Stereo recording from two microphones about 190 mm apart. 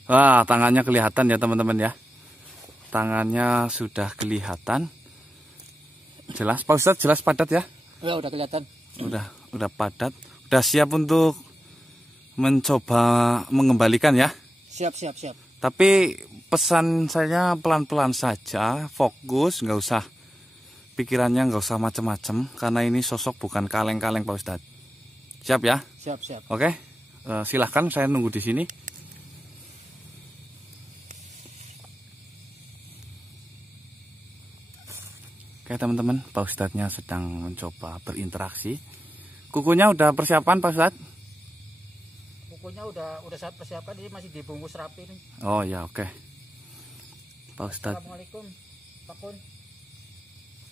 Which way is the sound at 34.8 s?
15° right (ahead or behind).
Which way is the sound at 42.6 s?
Centre (ahead or behind).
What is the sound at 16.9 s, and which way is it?
Speech, centre (ahead or behind).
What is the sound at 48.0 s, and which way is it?
Speech, 5° left (ahead or behind).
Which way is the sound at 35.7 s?
5° right (ahead or behind).